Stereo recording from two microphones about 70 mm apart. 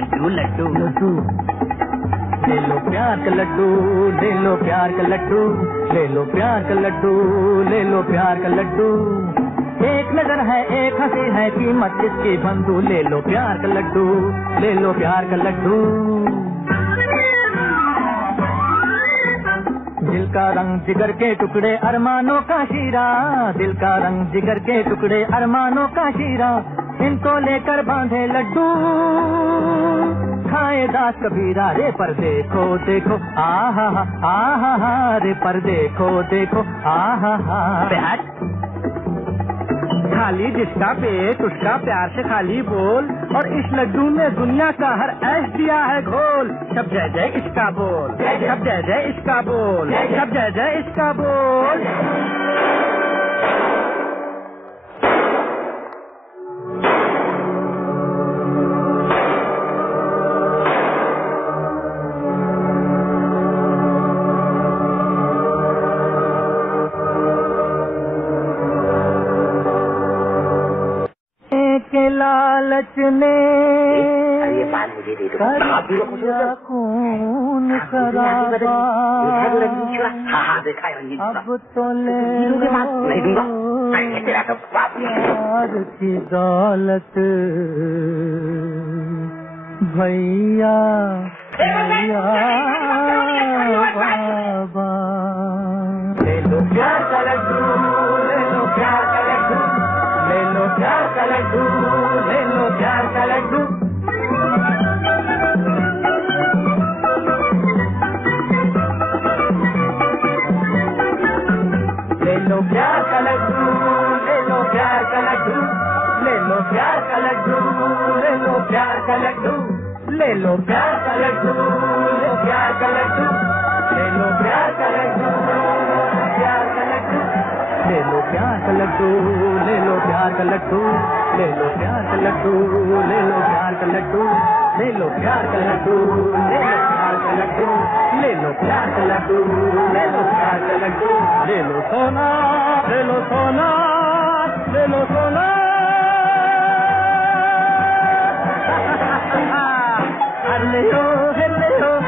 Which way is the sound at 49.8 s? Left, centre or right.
Left.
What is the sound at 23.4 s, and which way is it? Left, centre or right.
Music, centre.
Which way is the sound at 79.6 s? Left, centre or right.
Left.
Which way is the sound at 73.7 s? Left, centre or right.
Centre.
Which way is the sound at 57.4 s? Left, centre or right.
Centre.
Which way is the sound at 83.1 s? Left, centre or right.
Left.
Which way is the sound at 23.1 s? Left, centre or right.
Centre.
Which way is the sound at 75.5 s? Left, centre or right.
Left.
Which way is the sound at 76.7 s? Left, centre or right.
Centre.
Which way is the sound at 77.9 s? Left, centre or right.
Centre.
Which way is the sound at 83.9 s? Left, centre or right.
Centre.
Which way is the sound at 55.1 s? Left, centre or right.
Centre.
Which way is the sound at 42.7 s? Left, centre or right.
Centre.